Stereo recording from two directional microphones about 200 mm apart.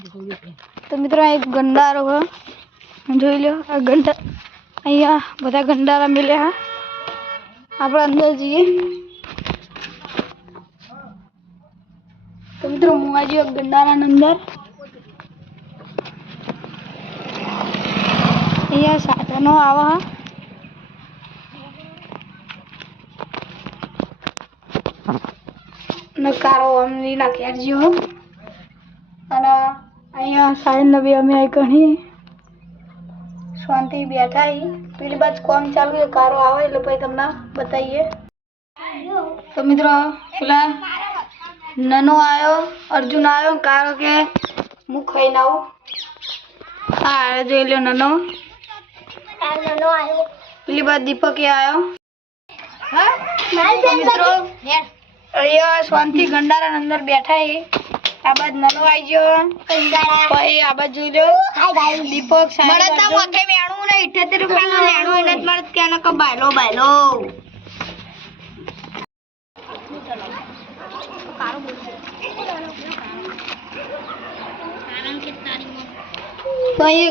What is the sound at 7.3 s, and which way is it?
Music, 45° right (ahead or behind).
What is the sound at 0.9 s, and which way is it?
Speech, 5° left (ahead or behind).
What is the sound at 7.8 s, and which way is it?
Speech, 20° left (ahead or behind).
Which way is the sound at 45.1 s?
30° left (ahead or behind).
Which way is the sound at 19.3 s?
30° left (ahead or behind).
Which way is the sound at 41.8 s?
20° left (ahead or behind).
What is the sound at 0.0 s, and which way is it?
Speech, 20° right (ahead or behind).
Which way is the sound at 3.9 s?
Centre (ahead or behind).